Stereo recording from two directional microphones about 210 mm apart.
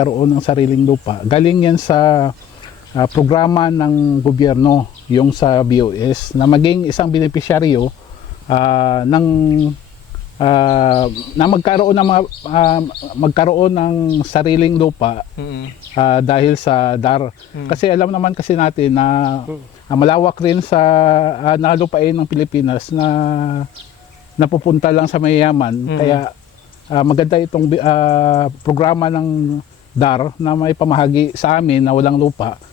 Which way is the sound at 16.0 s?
25° left (ahead or behind).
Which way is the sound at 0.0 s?
25° left (ahead or behind).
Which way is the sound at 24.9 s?
40° left (ahead or behind).